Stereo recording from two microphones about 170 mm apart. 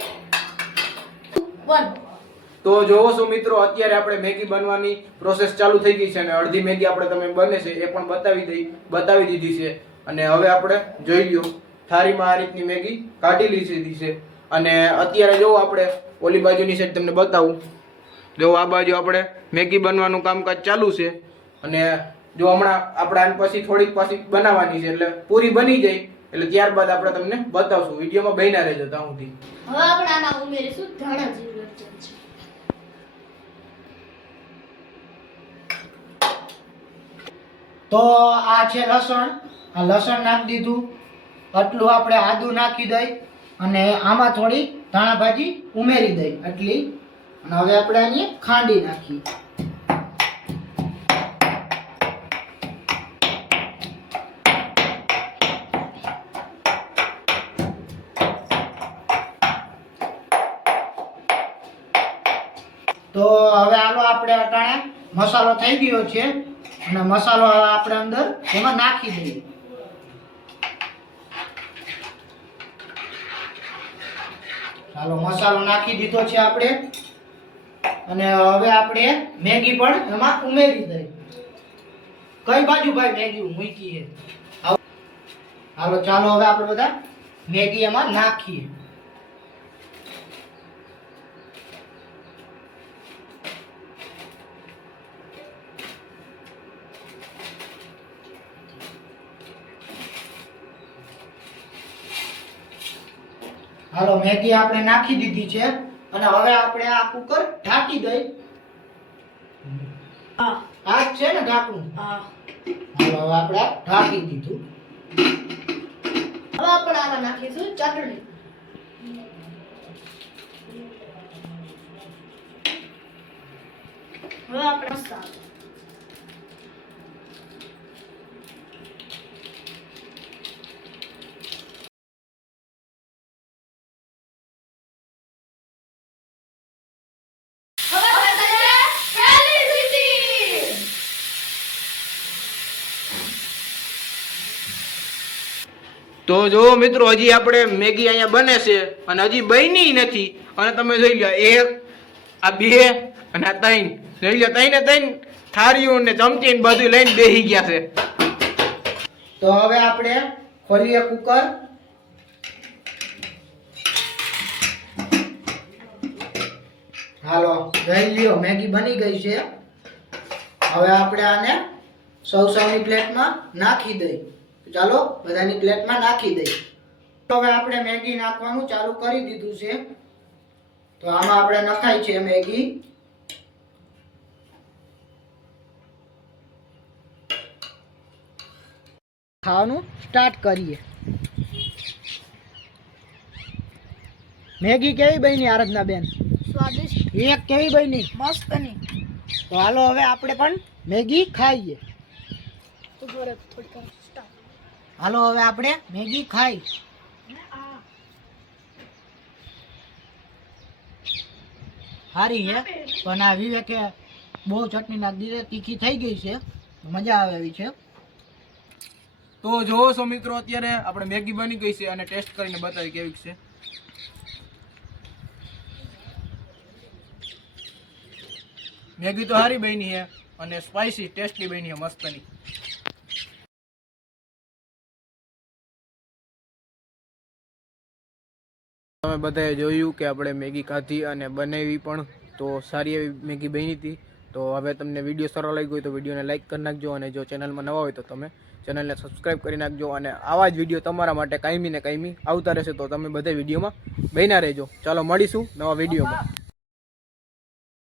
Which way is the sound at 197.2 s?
65° left (ahead or behind).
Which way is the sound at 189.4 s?
60° left (ahead or behind).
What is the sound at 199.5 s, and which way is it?
Speech, 40° left (ahead or behind).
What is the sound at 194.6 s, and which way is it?
Speech, 65° left (ahead or behind).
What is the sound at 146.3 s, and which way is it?
A man's voice, 5° right (ahead or behind).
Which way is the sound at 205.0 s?
40° right (ahead or behind).